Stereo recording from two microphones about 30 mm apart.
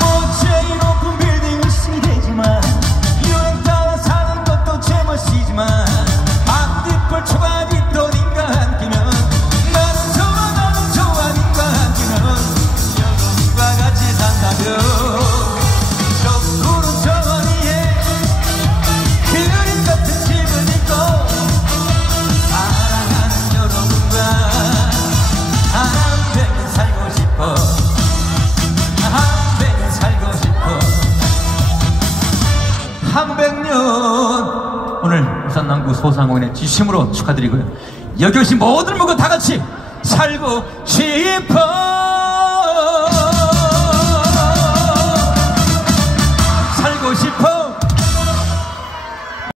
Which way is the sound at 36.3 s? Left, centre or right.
Left.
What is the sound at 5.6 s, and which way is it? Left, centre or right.
Music, centre.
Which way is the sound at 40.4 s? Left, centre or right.
Left.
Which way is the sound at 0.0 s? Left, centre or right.
Left.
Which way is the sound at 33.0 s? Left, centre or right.
Left.